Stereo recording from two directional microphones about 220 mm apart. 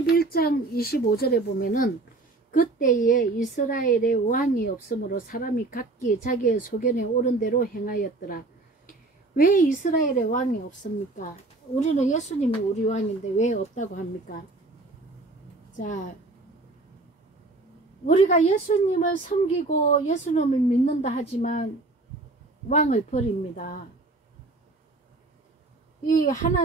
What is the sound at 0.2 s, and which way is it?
A woman's voice, 45° left (ahead or behind).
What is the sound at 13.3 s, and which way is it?
Speech, 35° left (ahead or behind).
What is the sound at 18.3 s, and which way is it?
Speech, 30° left (ahead or behind).